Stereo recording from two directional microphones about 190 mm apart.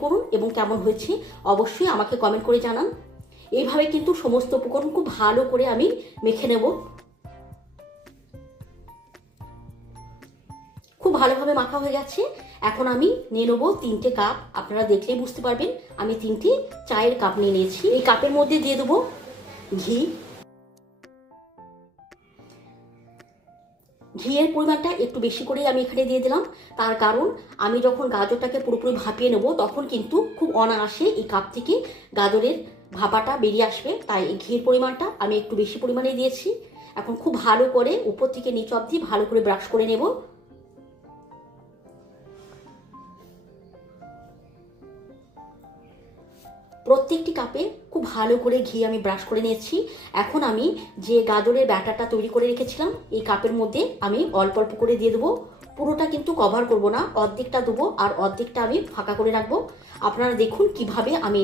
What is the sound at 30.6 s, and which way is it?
A woman's voice, 20° left (ahead or behind).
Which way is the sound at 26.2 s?
20° left (ahead or behind).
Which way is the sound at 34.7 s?
20° left (ahead or behind).